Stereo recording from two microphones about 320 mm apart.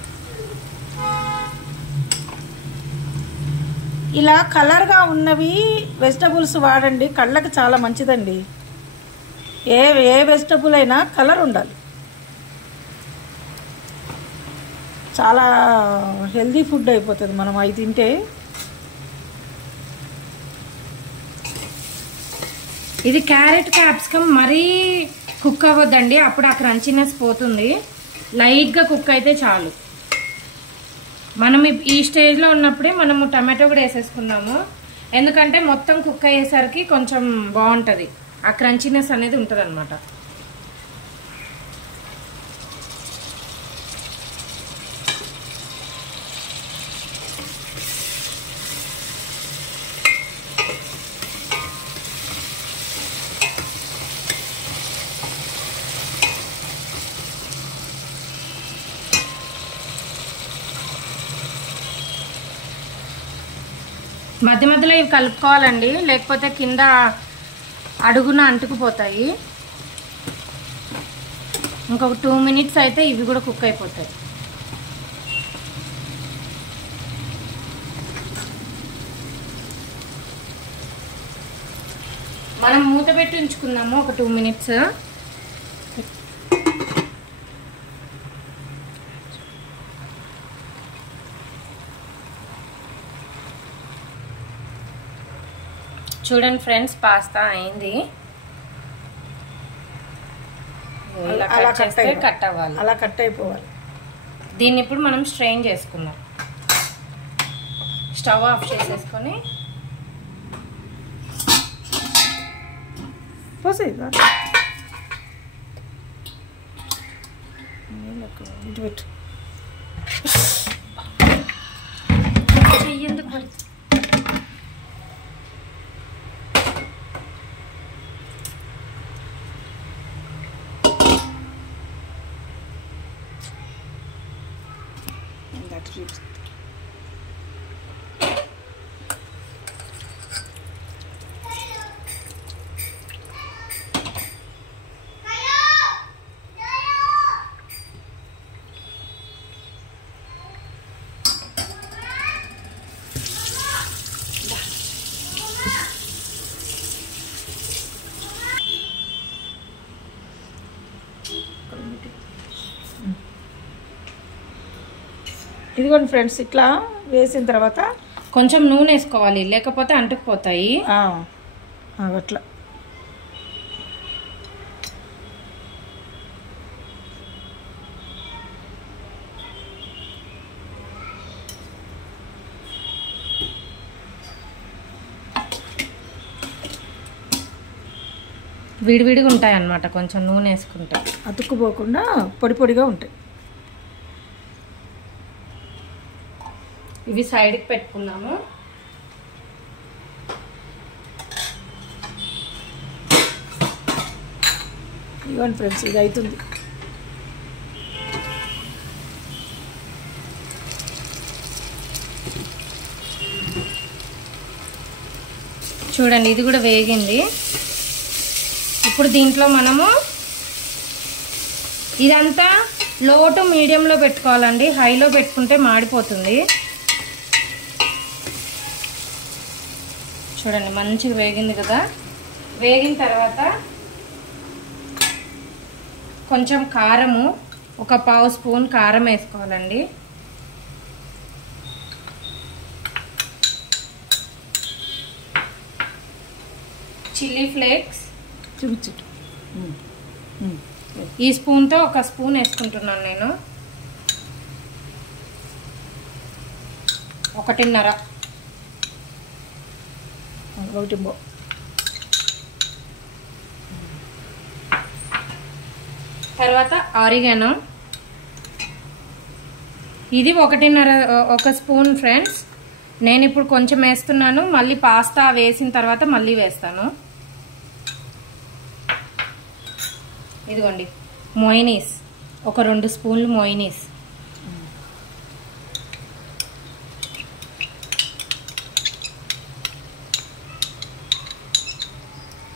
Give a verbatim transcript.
ఇలా కలర్గా ఉన్నవి వెజిటబుల్స్ వాడండి, కళ్ళకి చాలా మంచిదండి. ఏ ఏ వెజిటబుల్ అయినా కలర్ ఉండాలి. చాలా హెల్దీ ఫుడ్ అయిపోతుంది మనం అవి తింటే. ఇది క్యారెట్ క్యాప్సికమ్ మరీ కుక్ అవ్వద్దండి, అప్పుడు ఆ క్రంచీనెస్ పోతుంది. లైట్గా కుక్ అయితే చాలు. మనం ఈ స్టేజ్లో ఉన్నప్పుడే మనము టమాటో కూడా వేసేసుకున్నాము, ఎందుకంటే మొత్తం కుక్ అయ్యేసరికి కొంచెం బాగుంటుంది, ఆ క్రంచీనెస్ అనేది ఉంటుంది అనమాట. మధ్య మధ్యలో ఇవి కలుపుకోవాలండి, లేకపోతే కింద అడుగున అంటుకుపోతాయి. ఇంకొక టూ మినిట్స్ అయితే ఇవి కూడా కుక్ అయిపోతాయి. మనం మూత పెట్టి ఉంచుకుందాము ఒక టూ మినిట్స్. చూడండి ఫ్రెండ్స్, పాస్తా అయింది. అలా కట్ అవ్వాలి, అలా కట్ అయిపోవాలి. దీన్ని ఇప్పుడు మనం స్ట్రెయిన్ చేసుకుందాం. స్టవ్ ఆఫ్ చేసేసుకొని ఎందుకు ఇదిగోండి ఫ్రెండ్స్, ఇట్లా వేసిన తర్వాత కొంచెం నూనె వేసుకోవాలి, లేకపోతే అంటుకుపోతాయి. అట్లా విడివిడిగా ఉంటాయి అన్నమాట. కొంచెం నూనె వేసుకుంటే అతుక్కుపోకుండా పొడి పొడిగా ఉంటాయి. ఇవి సైడ్కి పెట్టుకున్నాము. ఇవ్వండి ఫ్రెండ్స్, ఇది అవుతుంది. చూడండి, ఇది కూడా వేగింది. ఇప్పుడు దీంట్లో మనము ఇదంతా లో టు మీడియంలో పెట్టుకోవాలండి, హైలో పెట్టుకుంటే మాడిపోతుంది. చూడండి, మంచిగా వేగింది కదా. వేగిన తర్వాత కొంచెం కారము, ఒక పావు స్పూన్ కారం వేసుకోవాలండి. చిల్లీ ఫ్లేక్స్ చూపించు, ఈ స్పూన్తో ఒక స్పూన్ వేసుకుంటున్నాను నేను. ఒకటిన్నర ఒకటి తర్వాత ఆరిగానో, ఇది ఒకటిన్నర ఒక స్పూన్ ఫ్రెండ్స్. నేను ఇప్పుడు కొంచెం వేస్తున్నాను, మళ్ళీ పాస్తా వేసిన తర్వాత మళ్ళీ వేస్తాను. ఇదిగోండి మోయినీస్, ఒక రెండు స్పూన్లు మోయినీస్.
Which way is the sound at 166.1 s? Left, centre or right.
Centre.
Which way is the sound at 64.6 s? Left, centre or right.
Right.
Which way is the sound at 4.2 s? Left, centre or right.
Centre.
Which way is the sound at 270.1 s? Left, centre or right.
Right.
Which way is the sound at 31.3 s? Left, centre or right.
Centre.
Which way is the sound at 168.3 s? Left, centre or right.
Right.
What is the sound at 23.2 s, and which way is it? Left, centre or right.
A woman's voice, centre.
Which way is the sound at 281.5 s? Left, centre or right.
Right.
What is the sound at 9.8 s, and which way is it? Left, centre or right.
A woman's voice, centre.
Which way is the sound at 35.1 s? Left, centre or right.
Right.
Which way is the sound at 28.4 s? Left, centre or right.
Centre.